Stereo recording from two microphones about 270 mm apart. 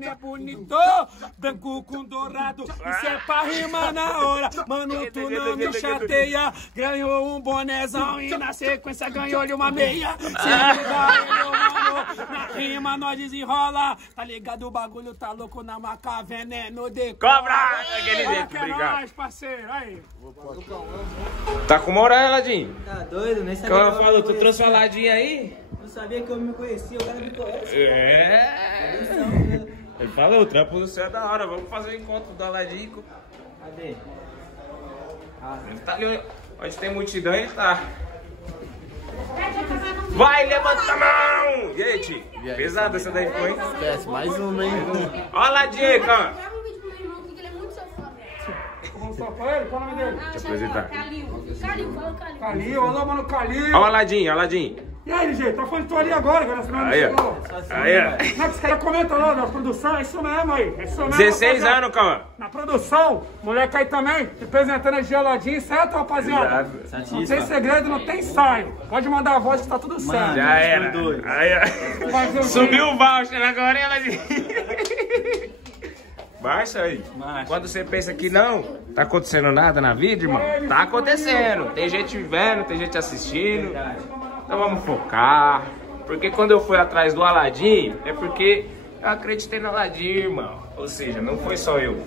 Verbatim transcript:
É bonito, branco com dourado, isso é pra rimar na hora. Mano, tu não me chateia. Ganhou um bonézão e na sequência ganhou-lhe uma meia. Se liga, meu mano, na rima nós desenrola. Tá ligado, o bagulho tá louco na maca, veneno de cobra. Aquele dentro, obrigado. Nós, parceiro, aí. Tá com moral, Ladinho? Tá doido, nem sabia. Como falou, tu trouxe uma Ladinha aí? Não sabia que eu me conhecia, o cara me conhece. É. Ele falou, o trampo do céu é da hora, vamos fazer o encontro do Aladico. Cadê? Ah. Ele tá ali, onde tem multidão ele tá. Vai, levanta a mão! E aí, tio? Pesada essa daí foi, hein? Esquece, mais uma, hein? Olha lá, Diego, ó. Grava um vídeo pro meu irmão que ele é muito seu fã. Vamos só pra ele? Qual o nome dele? Deixa eu apresentar. Calil. Calil, fala o Calil. Calil, olha lá, mano, Calil. Olha o Aladinho, olha o Aladinho. E aí, L G, tá falando que tô ali agora, cara. Aí, ó. Aí, ó. Como é que os caras comentam lá na produção? É isso mesmo aí. É isso mesmo. dezesseis anos, calma. Na produção, moleque aí também, representando a geladinha, certo, rapaziada? Não tem segredo, não tem ensaio. Pode mandar a voz que tá tudo certo. Já era. Aí, ó. Subiu o voucher agora, hein, Aladinho? Baixa aí. Marcha. Quando você pensa que não tá acontecendo nada na vida, irmão, tá acontecendo. Tem gente vendo, tem gente assistindo. Então vamos focar. Porque quando eu fui atrás do Aladinho, é porque eu acreditei no Aladinho, irmão. Ou seja, não foi só eu.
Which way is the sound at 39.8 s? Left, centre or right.
Centre.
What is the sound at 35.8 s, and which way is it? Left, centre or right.
Speech, centre.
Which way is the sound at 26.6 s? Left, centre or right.
Centre.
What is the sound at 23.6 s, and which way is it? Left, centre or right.
A man's voice, left.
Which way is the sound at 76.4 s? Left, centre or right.
Centre.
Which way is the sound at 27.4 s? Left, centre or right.
Left.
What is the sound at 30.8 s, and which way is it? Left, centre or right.
Speech, centre.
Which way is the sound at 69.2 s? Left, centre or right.
Centre.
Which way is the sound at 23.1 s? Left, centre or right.
Centre.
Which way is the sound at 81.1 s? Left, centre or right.
Centre.